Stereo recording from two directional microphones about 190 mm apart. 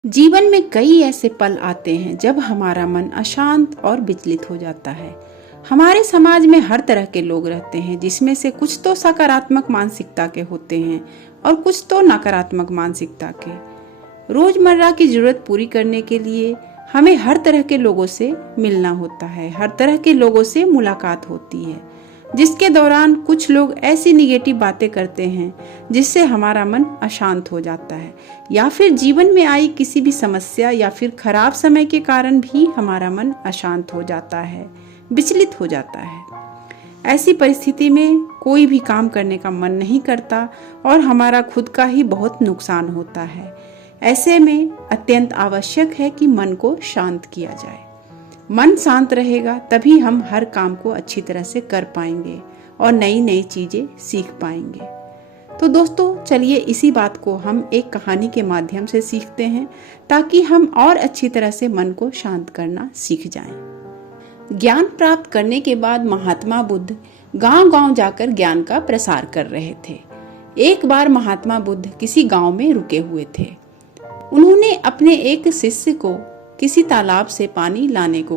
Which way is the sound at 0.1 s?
50° right (ahead or behind).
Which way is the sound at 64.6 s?
45° right (ahead or behind).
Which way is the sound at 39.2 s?
60° right (ahead or behind).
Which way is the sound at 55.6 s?
50° right (ahead or behind).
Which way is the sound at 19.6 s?
55° right (ahead or behind).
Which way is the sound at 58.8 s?
55° right (ahead or behind).